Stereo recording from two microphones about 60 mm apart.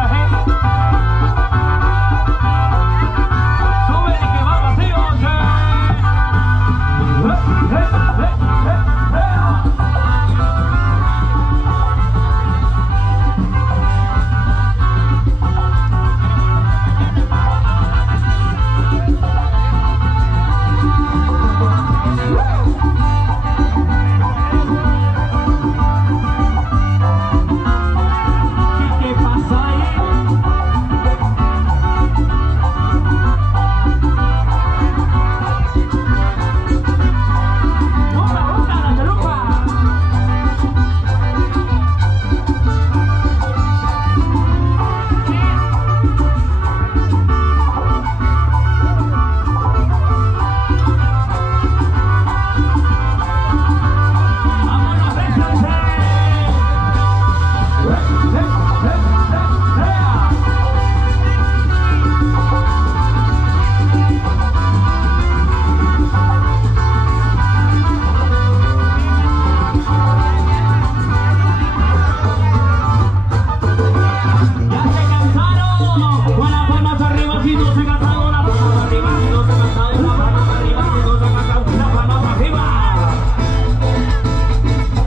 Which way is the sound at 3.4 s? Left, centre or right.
Left.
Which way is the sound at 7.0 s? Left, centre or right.
Left.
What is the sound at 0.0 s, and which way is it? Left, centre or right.
Music, left.